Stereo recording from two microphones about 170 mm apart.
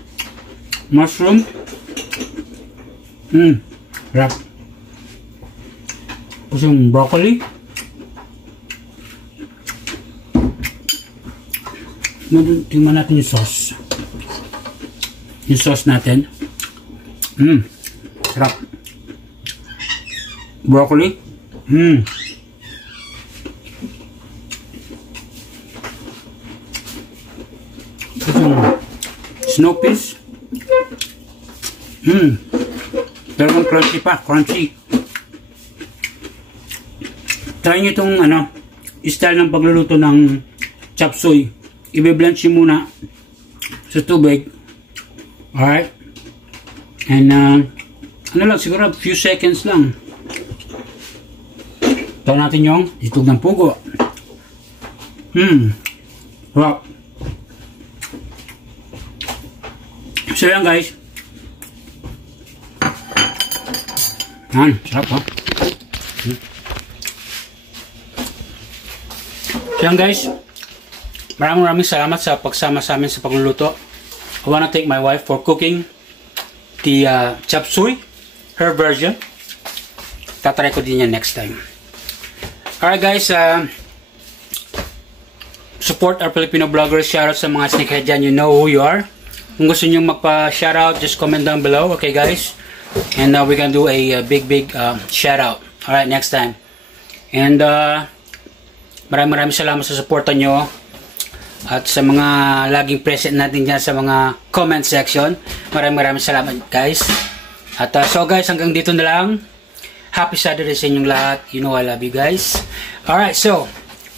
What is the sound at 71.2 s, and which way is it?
Speech, 10° right (ahead or behind).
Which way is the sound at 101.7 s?
5° right (ahead or behind).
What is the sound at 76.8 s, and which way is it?
Speech, 10° right (ahead or behind).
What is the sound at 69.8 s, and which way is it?
Speech, 10° right (ahead or behind).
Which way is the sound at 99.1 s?
5° right (ahead or behind).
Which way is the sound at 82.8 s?
Centre (ahead or behind).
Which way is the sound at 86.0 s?
5° right (ahead or behind).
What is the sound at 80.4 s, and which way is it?
Speech, centre (ahead or behind).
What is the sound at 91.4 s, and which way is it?
Speech, 5° right (ahead or behind).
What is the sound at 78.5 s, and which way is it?
Speech, 15° right (ahead or behind).